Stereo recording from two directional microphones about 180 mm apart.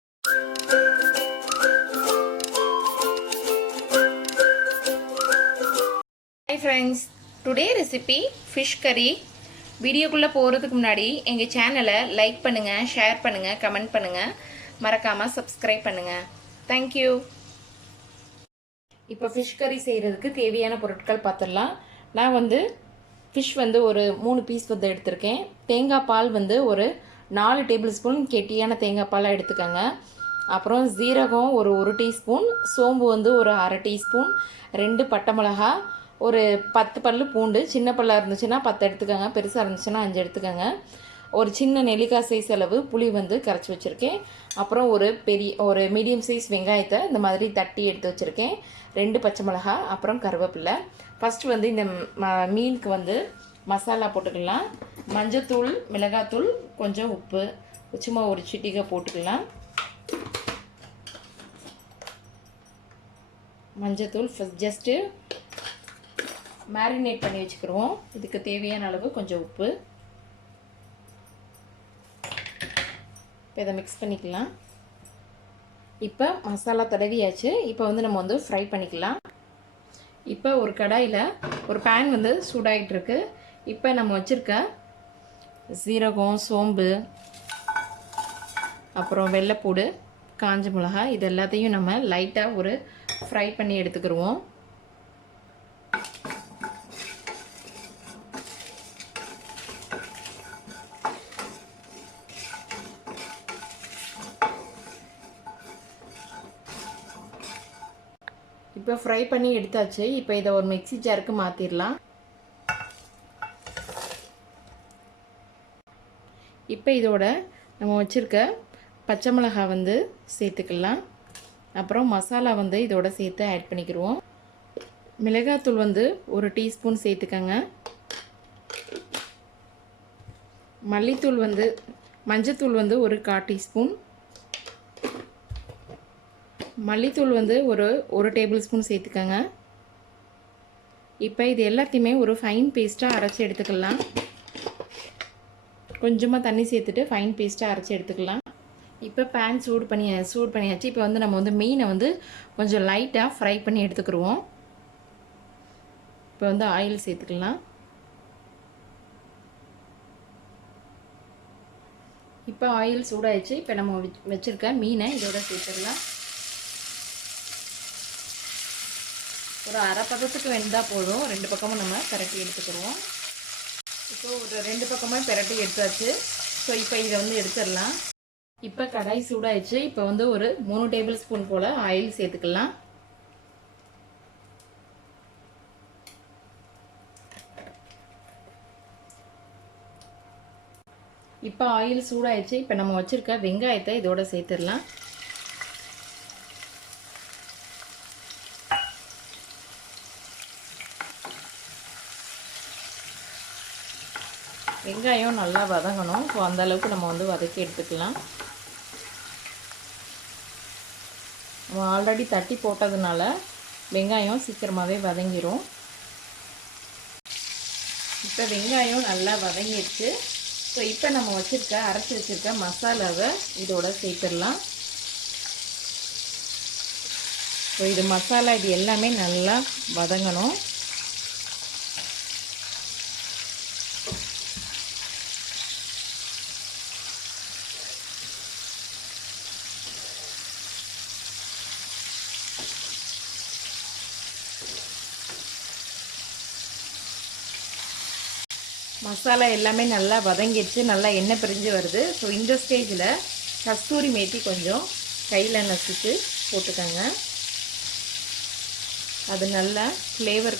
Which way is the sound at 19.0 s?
15° right (ahead or behind).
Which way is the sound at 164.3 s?
60° right (ahead or behind).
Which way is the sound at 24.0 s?
20° right (ahead or behind).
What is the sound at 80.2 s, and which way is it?
A woman's voice, 35° right (ahead or behind).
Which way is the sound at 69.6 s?
45° left (ahead or behind).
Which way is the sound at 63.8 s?
40° left (ahead or behind).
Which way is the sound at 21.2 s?
30° right (ahead or behind).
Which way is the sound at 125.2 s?
50° right (ahead or behind).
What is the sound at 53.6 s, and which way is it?
Speech, 25° left (ahead or behind).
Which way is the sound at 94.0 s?
30° right (ahead or behind).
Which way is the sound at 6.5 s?
10° left (ahead or behind).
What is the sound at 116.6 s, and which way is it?
Speech, 45° right (ahead or behind).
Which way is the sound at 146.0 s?
50° right (ahead or behind).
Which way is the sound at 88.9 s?
45° right (ahead or behind).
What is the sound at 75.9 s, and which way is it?
A woman's voice, 15° left (ahead or behind).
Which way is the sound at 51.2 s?
5° right (ahead or behind).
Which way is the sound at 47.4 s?
20° right (ahead or behind).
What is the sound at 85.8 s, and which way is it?
A woman's voice, 45° right (ahead or behind).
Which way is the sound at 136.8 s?
50° right (ahead or behind).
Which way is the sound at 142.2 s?
50° right (ahead or behind).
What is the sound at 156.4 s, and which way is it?
Speech, 60° right (ahead or behind).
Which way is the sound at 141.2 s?
50° right (ahead or behind).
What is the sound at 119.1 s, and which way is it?
Speech, 50° right (ahead or behind).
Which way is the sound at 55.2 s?
45° left (ahead or behind).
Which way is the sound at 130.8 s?
60° right (ahead or behind).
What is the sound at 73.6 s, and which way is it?
Speech, 30° left (ahead or behind).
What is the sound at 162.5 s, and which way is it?
A woman's voice, 60° right (ahead or behind).